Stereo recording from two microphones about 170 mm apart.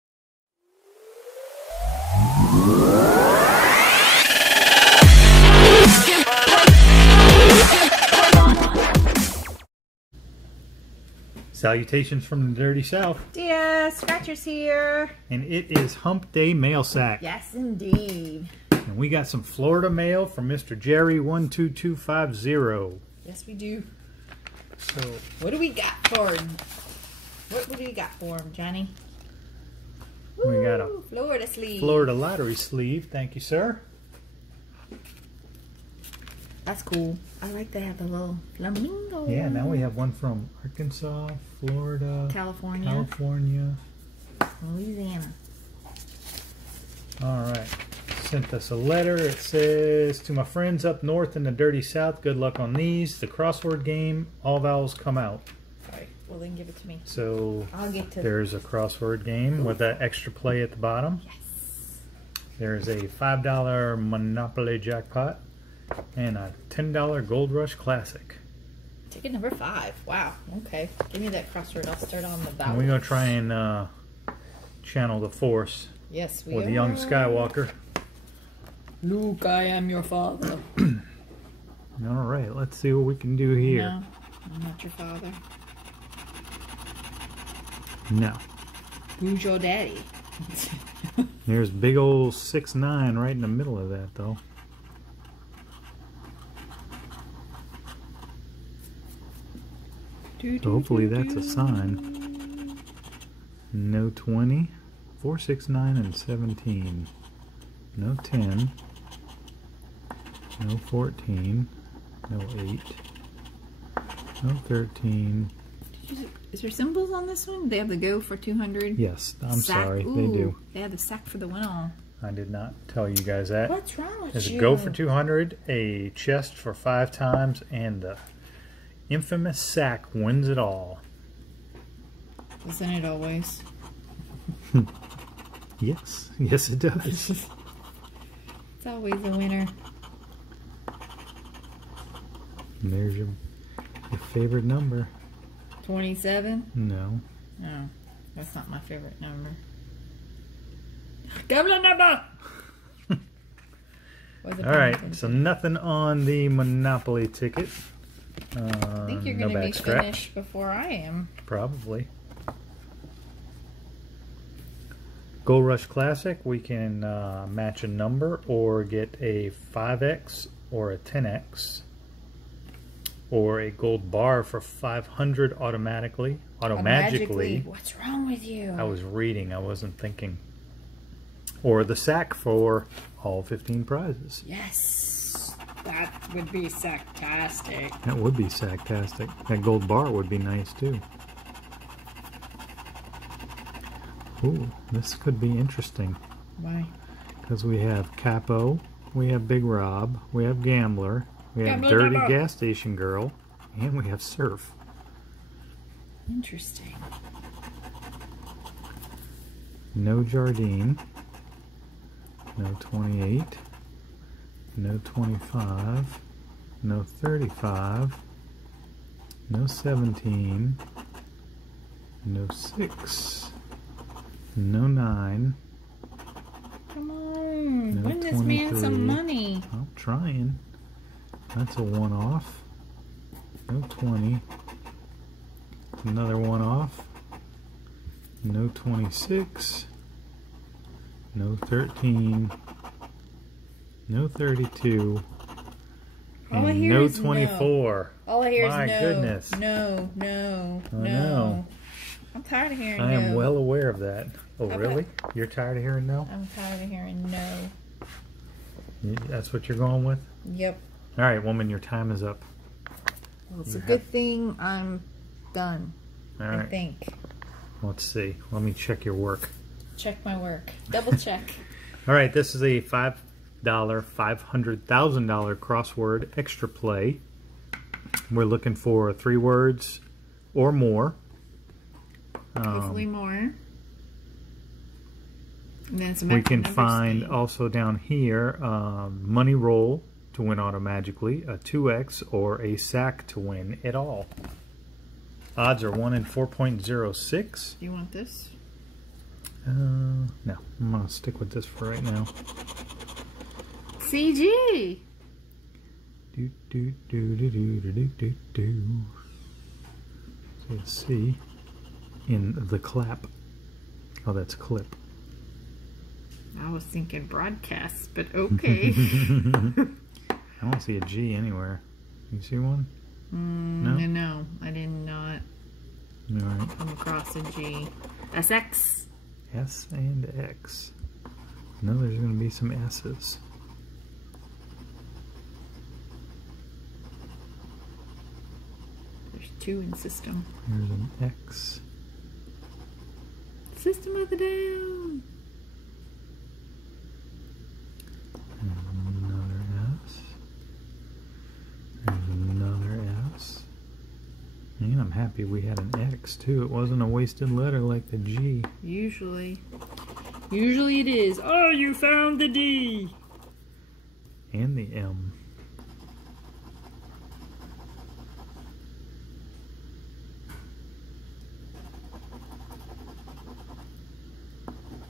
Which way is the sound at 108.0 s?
20° right (ahead or behind).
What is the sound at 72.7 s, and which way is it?
Speech, 5° right (ahead or behind).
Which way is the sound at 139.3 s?
45° left (ahead or behind).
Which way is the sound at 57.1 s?
20° right (ahead or behind).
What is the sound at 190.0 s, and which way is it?
Speech, 25° right (ahead or behind).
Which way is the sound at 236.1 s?
35° right (ahead or behind).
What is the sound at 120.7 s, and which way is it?
A woman's voice, 35° left (ahead or behind).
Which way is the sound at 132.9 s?
45° left (ahead or behind).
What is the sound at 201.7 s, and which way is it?
Speech, 45° left (ahead or behind).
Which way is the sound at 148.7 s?
40° left (ahead or behind).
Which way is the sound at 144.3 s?
35° right (ahead or behind).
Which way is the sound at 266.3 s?
10° right (ahead or behind).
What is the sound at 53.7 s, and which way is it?
Speech, 15° right (ahead or behind).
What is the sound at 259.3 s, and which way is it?
Speech, 15° right (ahead or behind).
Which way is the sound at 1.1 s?
Centre (ahead or behind).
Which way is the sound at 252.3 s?
45° left (ahead or behind).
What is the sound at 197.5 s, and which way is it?
Speech, 25° right (ahead or behind).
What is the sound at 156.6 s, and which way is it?
Speech, centre (ahead or behind).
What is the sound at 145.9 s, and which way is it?
Speech, 45° left (ahead or behind).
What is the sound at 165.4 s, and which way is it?
Speech, 20° right (ahead or behind).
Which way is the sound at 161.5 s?
5° right (ahead or behind).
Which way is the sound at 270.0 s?
40° left (ahead or behind).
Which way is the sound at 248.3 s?
45° left (ahead or behind).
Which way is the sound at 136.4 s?
25° right (ahead or behind).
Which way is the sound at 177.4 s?
45° left (ahead or behind).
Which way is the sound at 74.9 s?
10° right (ahead or behind).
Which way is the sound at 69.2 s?
40° left (ahead or behind).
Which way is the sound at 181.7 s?
5° right (ahead or behind).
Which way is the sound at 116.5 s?
35° left (ahead or behind).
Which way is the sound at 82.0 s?
15° right (ahead or behind).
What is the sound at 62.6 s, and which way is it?
Speech, 15° right (ahead or behind).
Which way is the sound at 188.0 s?
10° right (ahead or behind).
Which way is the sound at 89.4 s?
45° left (ahead or behind).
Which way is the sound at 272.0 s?
5° right (ahead or behind).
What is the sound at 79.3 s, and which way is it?
Speech, 45° left (ahead or behind).